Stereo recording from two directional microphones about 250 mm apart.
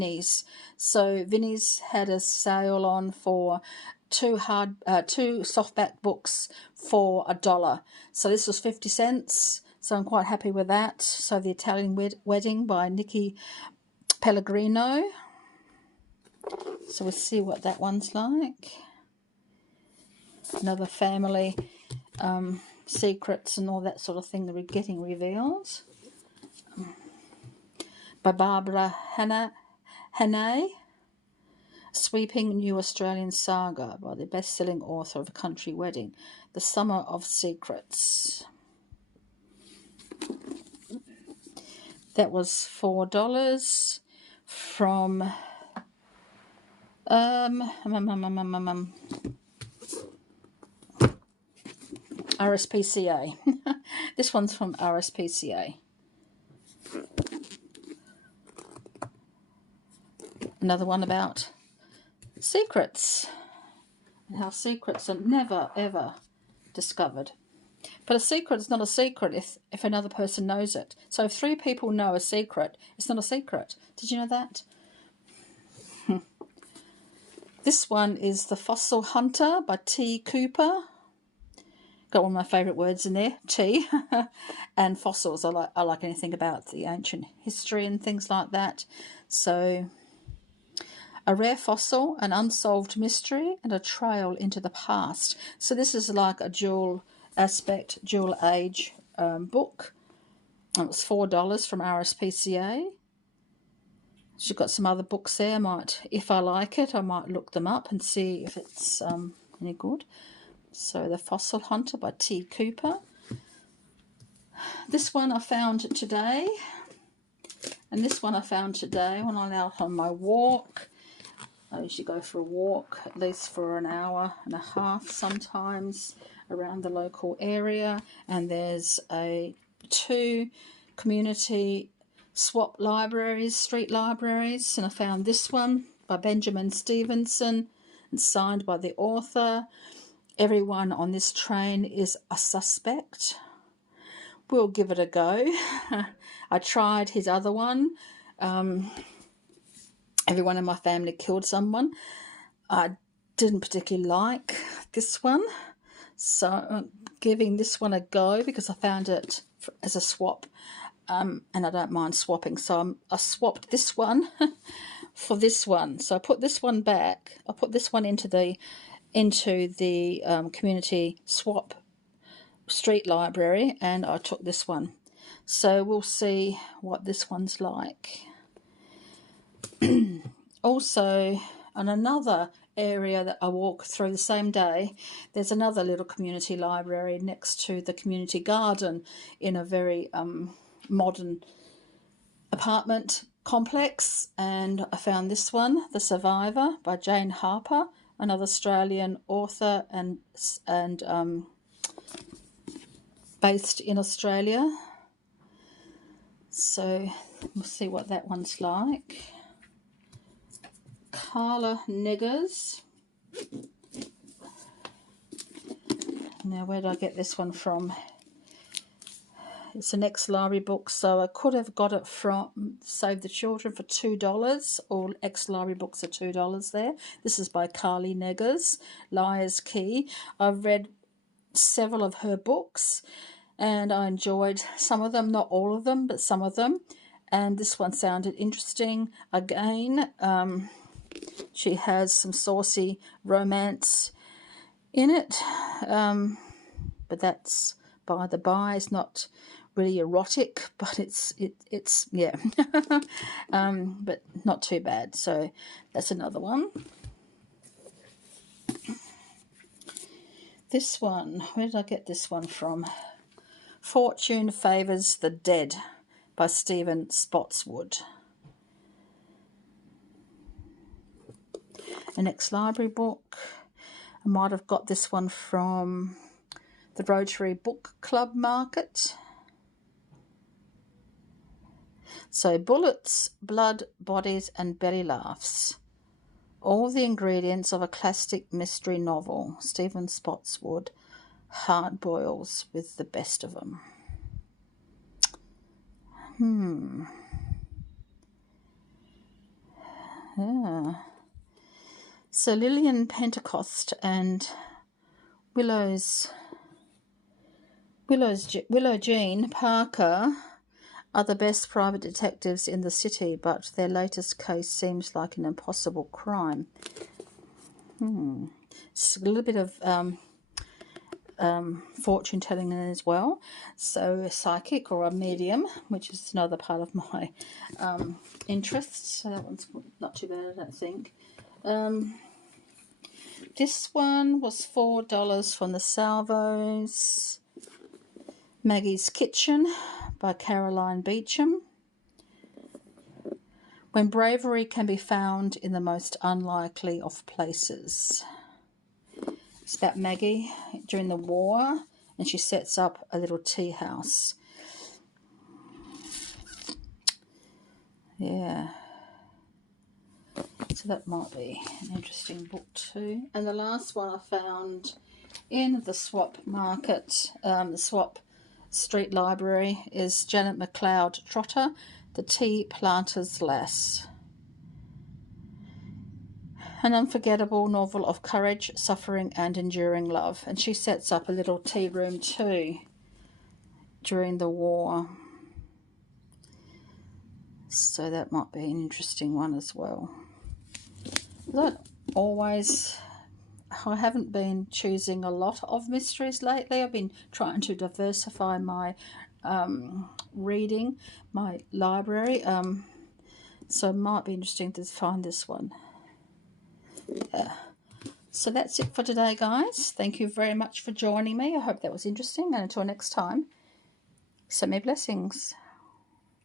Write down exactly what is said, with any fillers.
Vinnie's. So Vinnie's had a sale on for two hard, uh, two softback books for a dollar. So this was fifty cents. So I'm quite happy with that. So The Italian Wed Wedding by Nikki Pellegrino. So we'll see what that one's like. Another family um, secrets and all that sort of thing that we're getting revealed. By Barbara Hannah Hannay. Sweeping New Australian Saga by the best-selling author of A Country Wedding. The Summer of Secrets. That was four dollars from um, um, um, um, um, um, um, R S P C A. This one's from R S P C A. Another one about secrets and how secrets are never ever discovered. But a secret is not a secret if, if another person knows it. So if three people know a secret, it's not a secret. Did you know that? This one is The Fossil Hunter by T. Cooper. Got one of my favourite words in there, T. And fossils. I like, I like anything about the ancient history and things like that. So, a rare fossil, an unsolved mystery, and a trail into the past. So this is like a dual aspect, dual age um, book. It was four dollars from R S P C A. She's got some other books there. I might, if I like it, I might look them up and see if it's um, any good. So The Fossil Hunter by T. Cooper. This one I found today. And this one I found today when I'm out on my walk. I usually go for a walk at least for an hour and a half sometimes around the local area. And there's a two community swap libraries, street libraries. And I found this one by Benjamin Stevenson and signed by the author. Everyone on this train is a suspect. We'll give it a go. I tried his other one. Um, everyone in my family killed someone. I didn't particularly like this one. So I'm giving this one a go because I found it as a swap. Um, and I don't mind swapping. So I'm, I swapped this one for this one. So I put this one back. I put this one into the into the um, community swap street library, and I took this one. So we'll see what this one's like. Also, on another area that I walk through the same day, there's another little community library next to the community garden in a very um, modern apartment complex, and I found this one, The Survivor by Jane Harper, another Australian author and and um, based in Australia. So we'll see what that one's like. Carla Neggers. Now, where did I get this one from? It's an ex-library book, so I could have got it from Save the Children for two dollars. All ex-library books are two dollars there. This is by Carly Neggers, Liar's Key. I've read several of her books, and I enjoyed some of them, not all of them, but some of them. And this one sounded interesting. Again, um, she has some saucy romance in it, um, but that's by the by. It's not really erotic, but it's it it's yeah um but not too bad. So that's another one. This one, where did I get this one from? Fortune Favours the Dead by Stephen Spotswood. An ex-library book. I might have got this one from the Rotary Book Club Market. So, bullets, blood, bodies and belly laughs. All the ingredients of a classic mystery novel. Stephen Spotswood. Hard boils with the best of them. Hmm. Yeah. So, Lillian Pentecost and Willow's Willow's Willow Jean Parker are the best private detectives in the city, but their latest case seems like an impossible crime. Hmm. It's a little bit of um, um, fortune telling as well. So a psychic or a medium, which is another part of my um, interests. So that one's not too bad, I don't think. Um, this one was four dollars from the Salvos. Maggie's Kitchen by Caroline Beecham. When bravery can be found in the most unlikely of places. It's about Maggie during the war, and she sets up a little tea house. Yeah. So that might be an interesting book too. And the last one I found in the swap market, um, the swap Street Library, is Janet McLeod Trotter, The Tea Planter's Lass. An unforgettable novel of courage, suffering and enduring love. And she sets up a little tea room too during the war. So that might be an interesting one as well. Not always... I haven't been choosing a lot of mysteries lately. I've been trying to diversify my um, reading, my library. Um, so it might be interesting to find this one. Yeah. So that's it for today, guys. Thank you very much for joining me. I hope that was interesting. And until next time, so many blessings.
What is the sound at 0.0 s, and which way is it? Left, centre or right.
Speech, centre.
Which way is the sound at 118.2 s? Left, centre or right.
Left.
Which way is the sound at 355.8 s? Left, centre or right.
Left.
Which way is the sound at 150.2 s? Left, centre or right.
Left.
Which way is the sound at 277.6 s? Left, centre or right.
Centre.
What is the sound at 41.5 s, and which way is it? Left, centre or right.
Speech, left.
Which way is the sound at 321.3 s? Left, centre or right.
Left.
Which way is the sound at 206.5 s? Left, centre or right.
Left.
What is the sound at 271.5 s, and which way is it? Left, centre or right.
Filing, centre.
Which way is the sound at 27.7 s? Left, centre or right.
Left.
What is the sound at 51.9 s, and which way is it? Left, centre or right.
Speech, left.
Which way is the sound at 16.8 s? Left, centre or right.
Left.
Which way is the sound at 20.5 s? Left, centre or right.
Left.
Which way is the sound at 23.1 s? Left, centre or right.
Left.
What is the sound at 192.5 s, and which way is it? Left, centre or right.
Speech, left.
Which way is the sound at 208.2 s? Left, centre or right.
Left.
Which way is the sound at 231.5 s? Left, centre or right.
Left.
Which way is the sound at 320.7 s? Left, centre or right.
Centre.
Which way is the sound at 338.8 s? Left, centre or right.
Left.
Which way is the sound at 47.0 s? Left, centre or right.
Left.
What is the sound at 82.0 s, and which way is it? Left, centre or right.
Speech, left.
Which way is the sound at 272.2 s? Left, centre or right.
Left.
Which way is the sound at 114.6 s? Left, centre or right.
Left.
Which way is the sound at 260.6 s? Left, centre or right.
Left.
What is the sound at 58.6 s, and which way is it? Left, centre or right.
Computer keyboard, centre.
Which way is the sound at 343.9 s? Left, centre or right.
Left.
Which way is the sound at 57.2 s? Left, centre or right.
Left.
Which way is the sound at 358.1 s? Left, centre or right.
Left.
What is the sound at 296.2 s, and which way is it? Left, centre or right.
Speech, centre.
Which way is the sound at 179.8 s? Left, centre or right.
Left.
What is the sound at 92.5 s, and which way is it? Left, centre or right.
Speech, left.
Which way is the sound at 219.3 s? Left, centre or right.
Left.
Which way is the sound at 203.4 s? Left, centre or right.
Left.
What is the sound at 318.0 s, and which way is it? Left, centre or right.
Speech, centre.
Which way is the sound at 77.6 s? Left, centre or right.
Left.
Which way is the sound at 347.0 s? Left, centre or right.
Left.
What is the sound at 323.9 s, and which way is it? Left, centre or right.
Speech, left.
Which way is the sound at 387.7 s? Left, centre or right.
Centre.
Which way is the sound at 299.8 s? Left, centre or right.
Centre.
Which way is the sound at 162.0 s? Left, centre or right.
Centre.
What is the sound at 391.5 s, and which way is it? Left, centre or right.
Speech, left.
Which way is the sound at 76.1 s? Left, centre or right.
Left.